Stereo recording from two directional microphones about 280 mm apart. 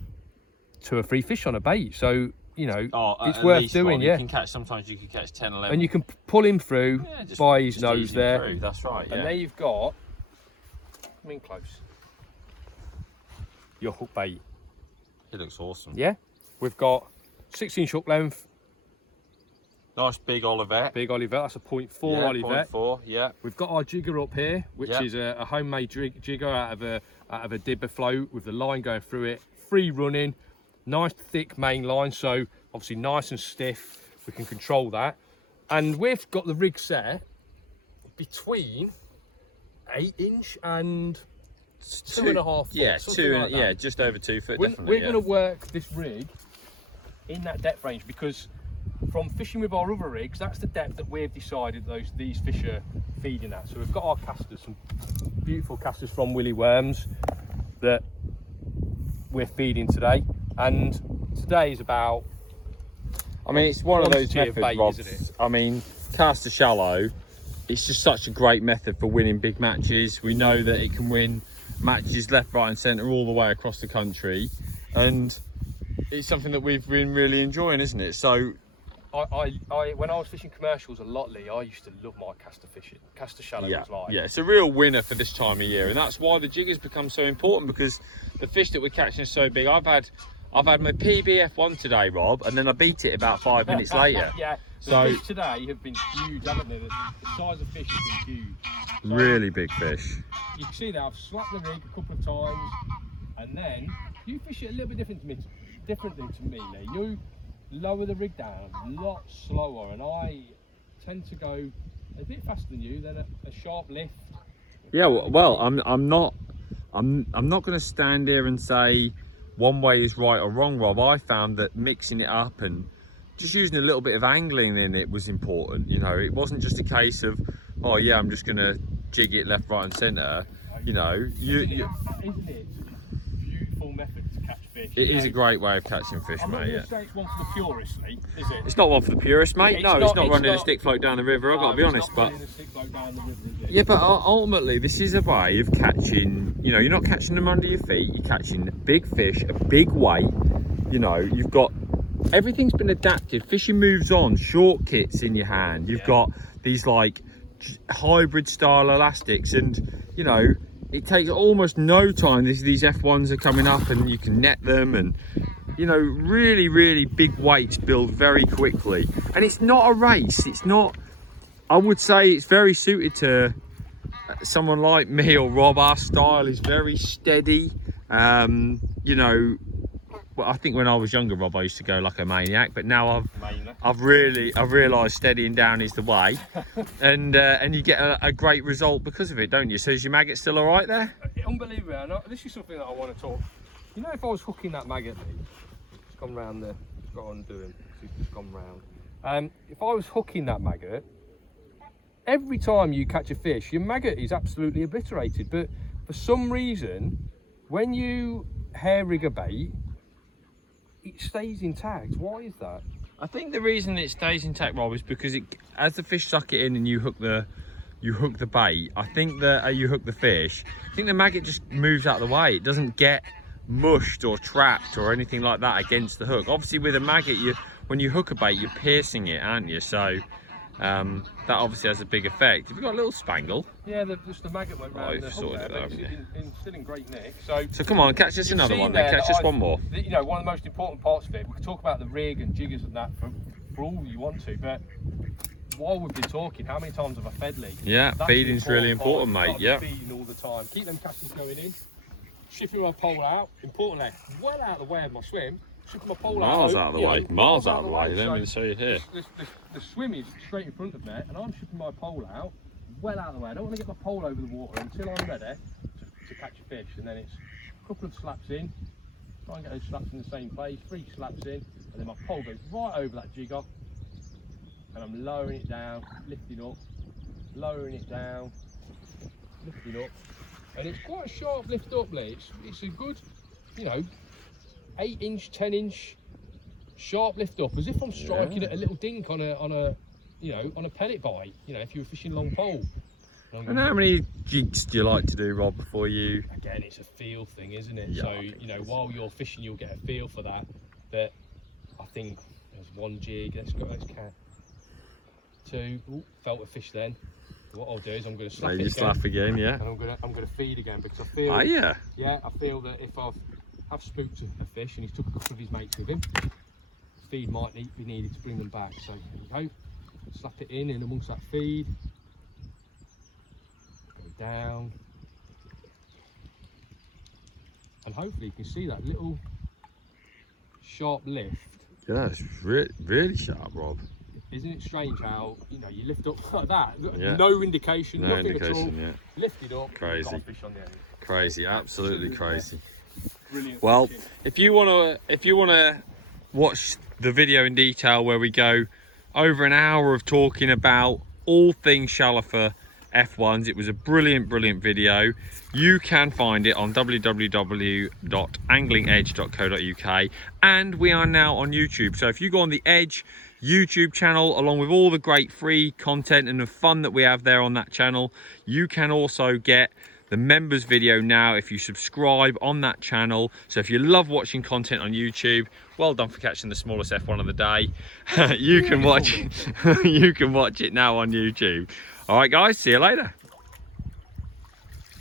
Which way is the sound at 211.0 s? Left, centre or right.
Centre.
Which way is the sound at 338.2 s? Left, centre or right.
Centre.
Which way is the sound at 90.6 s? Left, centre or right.
Centre.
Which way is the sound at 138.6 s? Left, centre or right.
Centre.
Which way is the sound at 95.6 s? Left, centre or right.
Centre.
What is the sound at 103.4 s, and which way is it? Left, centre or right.
Speech, left.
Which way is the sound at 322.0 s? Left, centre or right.
Centre.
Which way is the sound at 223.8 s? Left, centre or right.
Centre.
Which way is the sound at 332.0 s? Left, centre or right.
Centre.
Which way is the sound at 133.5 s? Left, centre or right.
Left.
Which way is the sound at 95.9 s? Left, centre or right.
Left.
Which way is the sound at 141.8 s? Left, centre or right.
Centre.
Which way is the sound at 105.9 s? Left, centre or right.
Centre.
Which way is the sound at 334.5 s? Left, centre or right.
Left.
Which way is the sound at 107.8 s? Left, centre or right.
Left.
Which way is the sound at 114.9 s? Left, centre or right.
Centre.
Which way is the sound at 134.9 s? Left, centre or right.
Centre.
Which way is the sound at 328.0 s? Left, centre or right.
Left.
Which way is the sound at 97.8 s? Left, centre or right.
Right.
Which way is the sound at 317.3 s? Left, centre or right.
Centre.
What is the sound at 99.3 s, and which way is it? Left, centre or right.
Speech, centre.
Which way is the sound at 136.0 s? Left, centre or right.
Centre.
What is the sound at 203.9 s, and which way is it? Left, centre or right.
Speech, centre.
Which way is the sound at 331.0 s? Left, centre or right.
Centre.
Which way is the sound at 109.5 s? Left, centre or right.
Left.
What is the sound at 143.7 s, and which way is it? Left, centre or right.
Speech, centre.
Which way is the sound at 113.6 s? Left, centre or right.
Left.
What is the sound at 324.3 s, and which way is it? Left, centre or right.
Speech, left.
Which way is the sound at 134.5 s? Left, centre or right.
Left.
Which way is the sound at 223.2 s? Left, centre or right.
Right.